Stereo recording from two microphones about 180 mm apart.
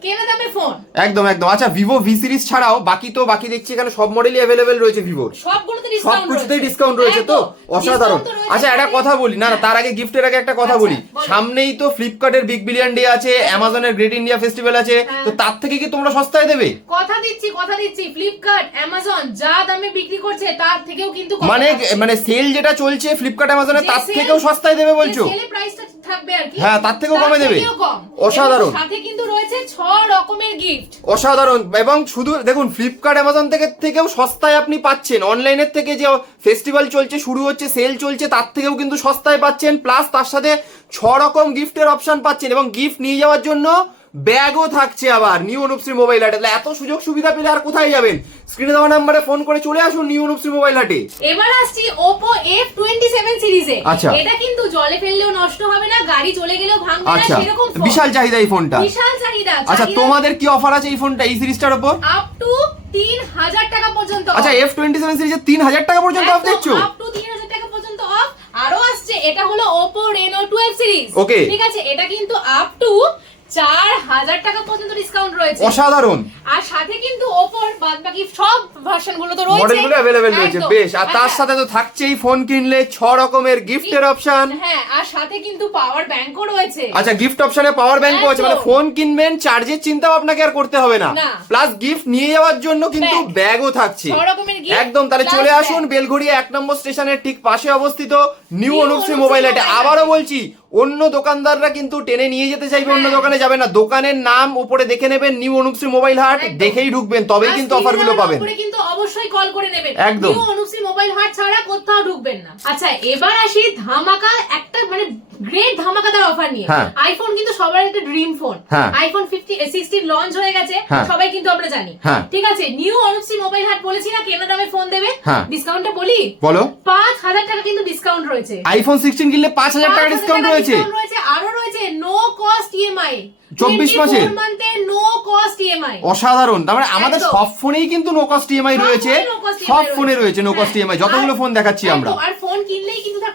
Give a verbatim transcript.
কেনে দামে ফোন একদম একদম। আচ্ছা Vivo V সিরিজ ছাড়াও বাকি তো বাকি দেখছি এখানে সব মডেলই अवेलेबल রয়েছে Vivo সবগুলোতে ডিসকাউন্ট রয়েছে সবকিছুতেই ডিসকাউন্ট রয়েছে তো অসাধারণ। আচ্ছা একটা কথা বলি না না তার আগে গিফটের আগে একটা কথা বলি সামনেই তো ফ্লিপকার্টের বিগ বিলিয়ন ডে আছে অ্যামাজনের গ্রেট ইন্ডিয়া ফেস্টিভ্যাল আছে তো তার থেকে কি তোমরা সস্তায় দেবে? কথা দিচ্ছি কথা দিচ্ছি ফ্লিপকার্ট অ্যামাজন যা দামে বিক্রি করছে তার থেকেও কিন্তু মানে মানে সেল যেটা চলছে ফ্লিপকার্ট অ্যামাজনে তার থেকেও সস্তায় দেবে বলছো? সেলে প্রাইসটা থাকবে আর কি হ্যাঁ তার থেকেও কমে দেবে অসাধারণ। সাথে কিন্তু রয়েছে ছয় রকমের গিফট অসাধারণ এবং শুধু দেখুন ফ্লিপকার্ট অ্যামাজন থেকে থেকেও সস্তায় আপনি পাচ্ছেন অনলাইনের থেকে যে ফেস্টিভ্যাল চলছে শুরু হচ্ছে সেল চলছে তার থেকেও কিন্তু সস্তায় পাচ্ছেন প্লাস তার সাথে ছ রকম গিফটের অপশন পাচ্ছেন এবং গিফট নিয়ে যাওয়ার জন্য ব্যাগও থাকছে আবার নিউ অনুপশ্রী মোবাইল হাটে। এত সুযোগ সুবিধা পেলে আর কোথায় যাবেন? স্ক্রিনে দেওয়া নম্বরে ফোন করে চলে আসুন নিউ অনুপশ্রী মোবাইল হাটে। এবার আসছি Oppo এফ টোয়েন্টি সেভেন সিরিজে। এটা কিন্তু জলে ফেললেও নষ্ট হবে না গাড়ি চলে গেলেও ভাঙবে না সেরকম ফোন বিশাল চাহিদা এই ফোনটা বিশাল চাহিদা। আচ্ছা তোমাদের কি অফার আছে এই ফোনটা এই সিরিজটার উপর? আপ টু তিন হাজার টাকা পর্যন্ত। আচ্ছা এফ টোয়েন্টি সেভেন সিরিজে তিন হাজার টাকা পর্যন্ত অফ দিচ্ছ? আপ টু তিন হাজার টাকা পর্যন্ত অফ। আরো আসছে এটা হলো Oppo Reno টুয়েলভ সিরিজ ঠিক আছে এটা কিন্তু আপ টু চার হাজার টাকা পর্যন্ত ডিসকাউন্ট রয়েছে অসাধারণ। আর সাথে কিন্তু Oppo বাদবাকি সব ভার্সনগুলো তো রয়েছে মডেলগুলো अवेलेबल রয়েছে বেশ। আর তার সাথে তো থাকছেই ফোন কিনলে ছয় রকমের গিফটের অপশন হ্যাঁ আর সাথে কিন্তু পাওয়ার ব্যাংকও রয়েছে। আচ্ছা গিফট অপশনে পাওয়ার ব্যাংকও আছে মানে ফোন কিনবেন চার্জের চিন্তাও আপনাকে আর করতে হবে না প্লাস গিফট নিয়ে যাওয়ার জন্য কিন্তু ব্যাগও থাকছে ছয় রকমের গিফট একদম। তাহলে চলে আসুন বেলঘড়িয়া এক নম্বর স্টেশনের ঠিক পাশে অবস্থিত নিউ অনুপশ্রী মোবাইল হাটে। আবারও বলছি অন্য দোকানদাররা কিন্তু টেনে নিয়ে যেতে চাইবে অন্য দোকানে যাবে না দোকানের নাম উপরে দেখে নেবেন নিউ অনুপশ্রী মোবাইল হাট দেখেই ঢুকবেন তবেই কিন্তু অফারগুলো পাবেন। উপরে কিন্তু অবশ্যই কল করে নেবেন নিউ অনুপশ্রী মোবাইল হাট ছাড়া কোথাও ঢুকবেন না। আচ্ছা এবার আসি ধামাকা একটা মানে গ্রেট ধামাকাদার অফার নিয়ে। আইফোন কিন্তু সবার একটা dream phone iPhone fifty sixteen launch হয়ে গেছে সবাই কিন্তু আমরা জানি ঠিক আছে নিউ অনুপশ্রী মোবাইল হাট বলেছি না কেনা দামে ফোন দেবে ডিসকাউন্টটা বলি বলো পাঁচ হাজার টাকা কিন্তু ডিসকাউন্ট রয়েছে আইফোন সিক্সটিন কিনলে পাঁচ হাজার টাকা ডিসকাউন্ট রয়েছে আরো রয়েছে নো কস্ট ইএমআই চব্বিশ মাসের নো কস্ট ইএমআই অসাধারণ। তার মানে আমাদের সব ফোনেই কিন্তু নো কস্ট ইএমআই রয়েছে সব ফোনে রয়েছে নো কস্ট ইএমআই যতগুলো ফোন দেখাচ্ছি আমরা আর ফোন কিনলেই কিন্তু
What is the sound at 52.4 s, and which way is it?
Speech, 15° left (ahead or behind).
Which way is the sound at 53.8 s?
10° right (ahead or behind).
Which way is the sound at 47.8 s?
10° left (ahead or behind).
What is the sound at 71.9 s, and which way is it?
A woman's voice, 25° left (ahead or behind).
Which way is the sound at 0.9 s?
5° right (ahead or behind).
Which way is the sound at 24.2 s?
Centre (ahead or behind).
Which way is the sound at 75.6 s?
Centre (ahead or behind).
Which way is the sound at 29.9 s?
30° left (ahead or behind).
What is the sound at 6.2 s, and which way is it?
Speech, 10° left (ahead or behind).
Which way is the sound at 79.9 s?
5° right (ahead or behind).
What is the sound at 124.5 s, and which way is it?
Speech, 10° left (ahead or behind).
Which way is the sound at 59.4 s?
10° left (ahead or behind).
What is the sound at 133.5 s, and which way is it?
Speech, 10° left (ahead or behind).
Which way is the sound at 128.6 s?
5° left (ahead or behind).